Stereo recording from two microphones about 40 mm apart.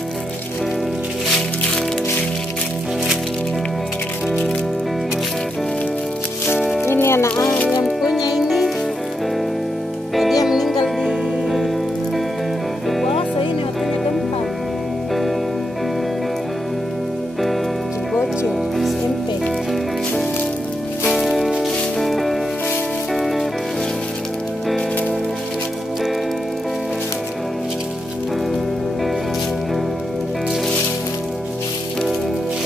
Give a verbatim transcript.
Ini anak yang punya ini, dia meninggal di puasa ini waktunya gempa. Bocor S M P.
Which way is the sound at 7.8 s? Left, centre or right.
Centre.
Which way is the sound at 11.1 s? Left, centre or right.
Centre.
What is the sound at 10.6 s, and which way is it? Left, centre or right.
Music, centre.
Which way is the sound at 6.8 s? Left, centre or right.
Left.